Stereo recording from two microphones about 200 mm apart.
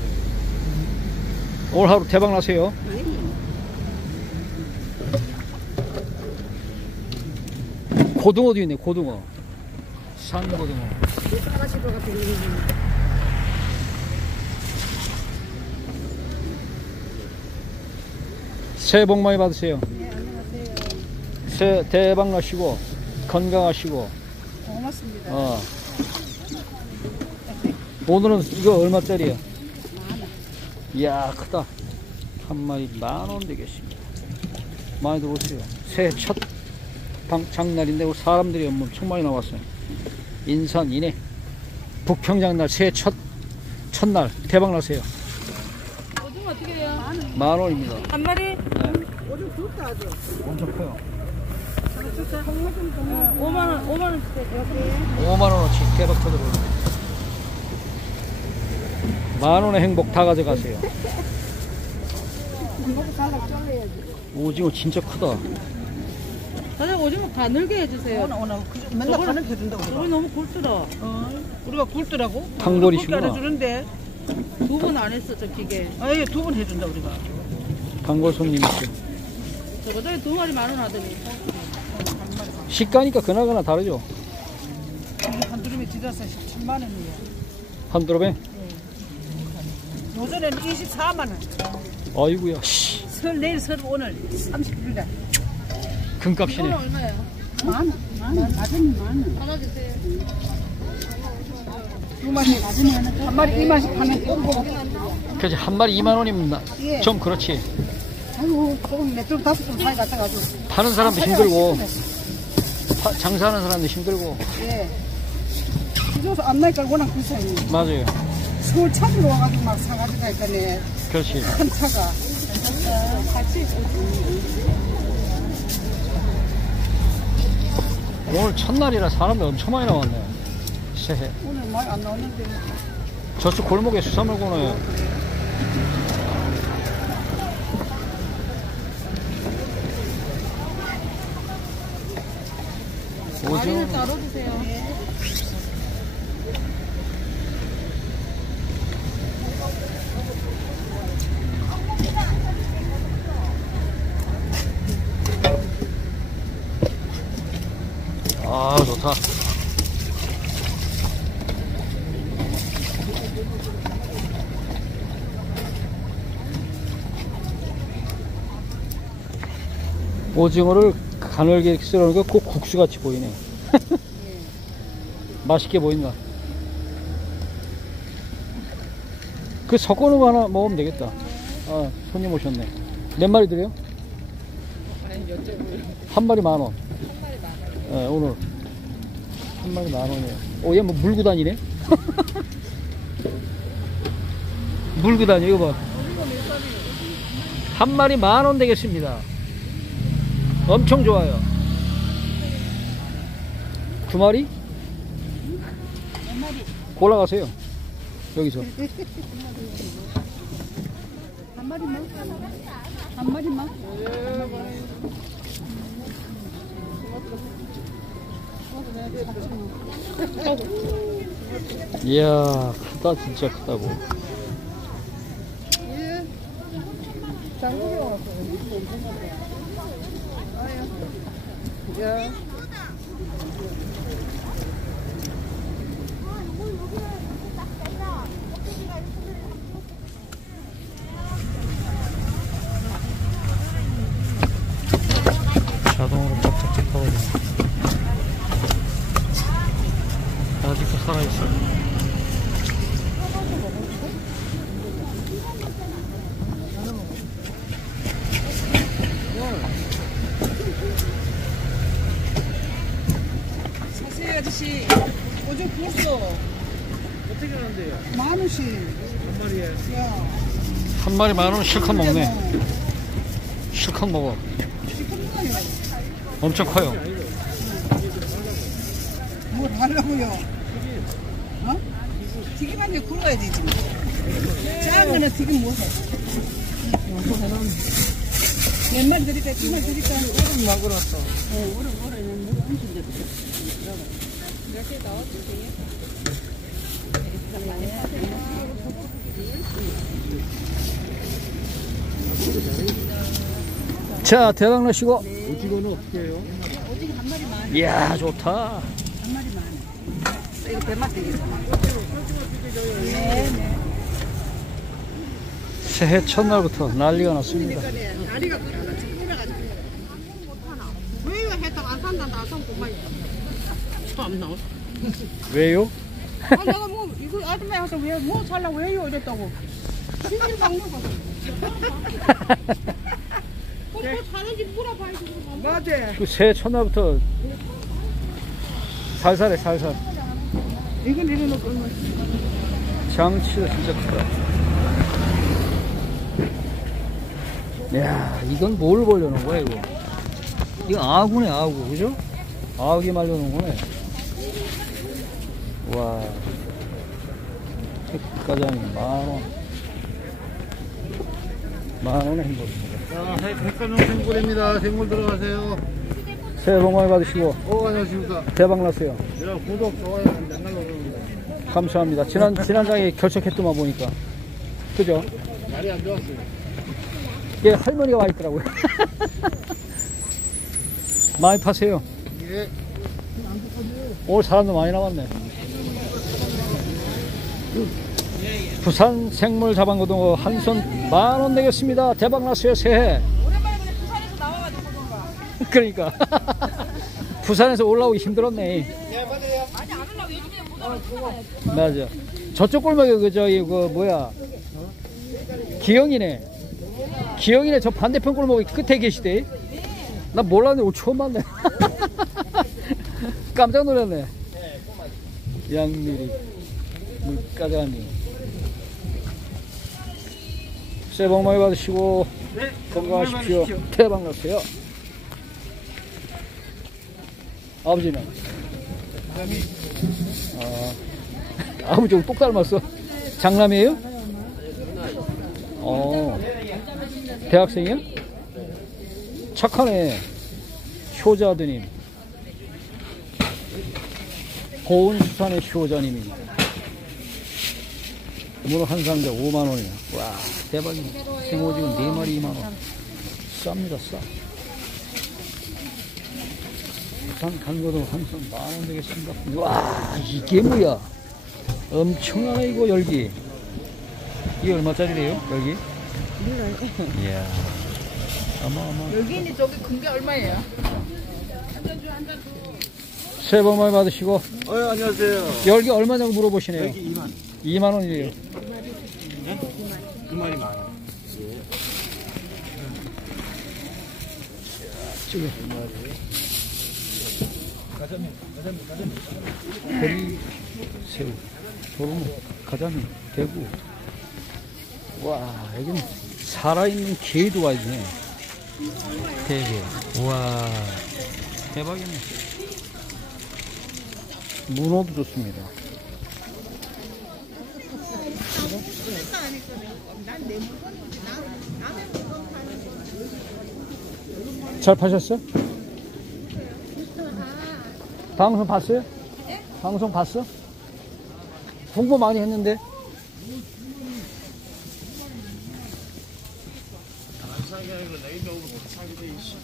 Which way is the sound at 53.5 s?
30° left (ahead or behind).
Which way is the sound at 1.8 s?
Centre (ahead or behind).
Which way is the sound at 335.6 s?
60° right (ahead or behind).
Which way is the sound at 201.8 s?
35° right (ahead or behind).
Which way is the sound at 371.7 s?
10° right (ahead or behind).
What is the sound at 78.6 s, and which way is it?
Speech, 20° right (ahead or behind).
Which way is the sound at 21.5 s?
5° right (ahead or behind).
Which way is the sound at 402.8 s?
5° right (ahead or behind).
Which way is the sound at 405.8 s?
5° right (ahead or behind).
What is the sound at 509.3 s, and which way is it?
Snake, 70° right (ahead or behind).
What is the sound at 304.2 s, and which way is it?
Speech, 15° right (ahead or behind).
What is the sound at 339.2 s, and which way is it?
Speech, 10° right (ahead or behind).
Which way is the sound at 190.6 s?
15° right (ahead or behind).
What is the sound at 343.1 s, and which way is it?
Speech, 10° right (ahead or behind).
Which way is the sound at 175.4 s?
Centre (ahead or behind).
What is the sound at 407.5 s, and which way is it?
Speech, centre (ahead or behind).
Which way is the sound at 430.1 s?
70° right (ahead or behind).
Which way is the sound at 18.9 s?
Centre (ahead or behind).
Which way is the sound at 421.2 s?
5° right (ahead or behind).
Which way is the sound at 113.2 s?
5° right (ahead or behind).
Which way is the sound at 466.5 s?
50° right (ahead or behind).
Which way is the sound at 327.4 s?
20° left (ahead or behind).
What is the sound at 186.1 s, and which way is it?
Speech, 15° right (ahead or behind).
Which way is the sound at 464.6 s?
5° right (ahead or behind).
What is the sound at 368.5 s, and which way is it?
Speech, 15° right (ahead or behind).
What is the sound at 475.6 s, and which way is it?
Speech, centre (ahead or behind).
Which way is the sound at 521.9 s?
20° right (ahead or behind).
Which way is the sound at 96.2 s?
Centre (ahead or behind).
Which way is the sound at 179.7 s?
5° right (ahead or behind).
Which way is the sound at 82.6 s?
5° right (ahead or behind).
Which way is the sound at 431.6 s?
10° right (ahead or behind).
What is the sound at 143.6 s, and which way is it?
Speech, 55° left (ahead or behind).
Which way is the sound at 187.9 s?
10° right (ahead or behind).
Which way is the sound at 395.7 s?
10° right (ahead or behind).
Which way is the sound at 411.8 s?
20° right (ahead or behind).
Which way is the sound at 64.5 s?
5° right (ahead or behind).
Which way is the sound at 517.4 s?
55° right (ahead or behind).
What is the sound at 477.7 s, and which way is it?
Speech, centre (ahead or behind).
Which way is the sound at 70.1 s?
50° left (ahead or behind).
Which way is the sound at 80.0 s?
55° left (ahead or behind).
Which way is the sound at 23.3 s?
5° right (ahead or behind).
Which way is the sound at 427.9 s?
10° right (ahead or behind).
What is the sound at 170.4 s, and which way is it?
Speech, centre (ahead or behind).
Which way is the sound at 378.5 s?
5° right (ahead or behind).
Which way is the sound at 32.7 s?
5° right (ahead or behind).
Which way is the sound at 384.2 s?
10° right (ahead or behind).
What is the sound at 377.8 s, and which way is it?
Speech, 25° right (ahead or behind).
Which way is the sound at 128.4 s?
Centre (ahead or behind).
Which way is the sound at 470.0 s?
50° left (ahead or behind).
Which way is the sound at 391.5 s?
10° right (ahead or behind).